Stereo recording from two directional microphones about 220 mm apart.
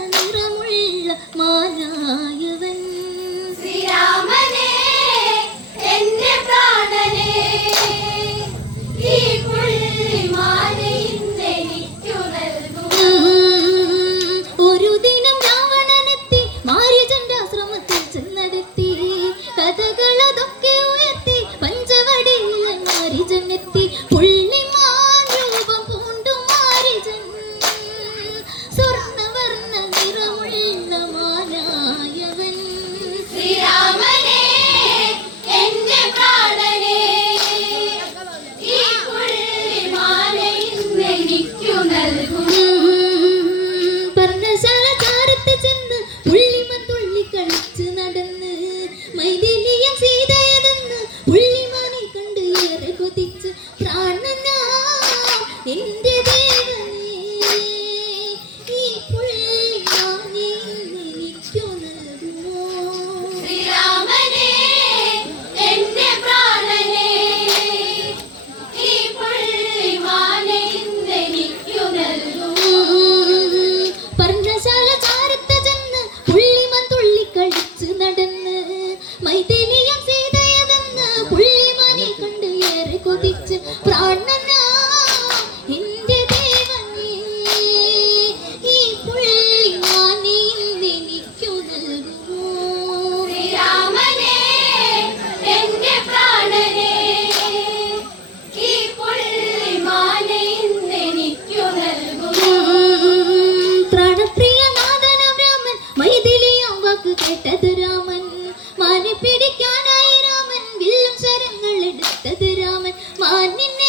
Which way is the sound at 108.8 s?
55° right (ahead or behind).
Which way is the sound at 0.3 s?
50° right (ahead or behind).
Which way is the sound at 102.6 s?
55° right (ahead or behind).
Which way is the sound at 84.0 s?
60° right (ahead or behind).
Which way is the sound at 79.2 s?
55° right (ahead or behind).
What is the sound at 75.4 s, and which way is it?
Music, 60° right (ahead or behind).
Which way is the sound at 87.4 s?
60° right (ahead or behind).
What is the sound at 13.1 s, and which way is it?
Music, 50° right (ahead or behind).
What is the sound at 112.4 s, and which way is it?
Music, 55° right (ahead or behind).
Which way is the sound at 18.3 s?
50° right (ahead or behind).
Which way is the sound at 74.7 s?
60° right (ahead or behind).